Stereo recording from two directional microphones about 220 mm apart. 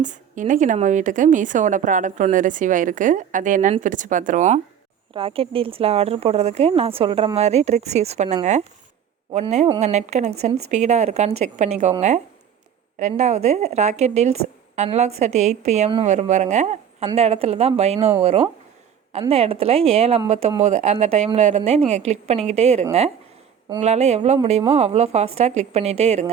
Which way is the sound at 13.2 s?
30° right (ahead or behind).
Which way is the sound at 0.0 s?
35° right (ahead or behind).